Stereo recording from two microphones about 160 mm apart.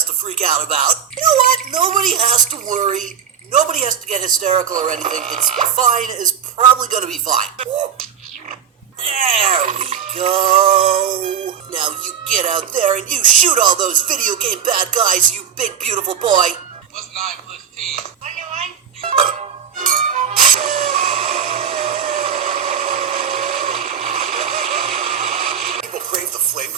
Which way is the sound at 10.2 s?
40° right (ahead or behind).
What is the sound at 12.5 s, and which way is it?
Speech, 55° right (ahead or behind).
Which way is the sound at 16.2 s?
55° right (ahead or behind).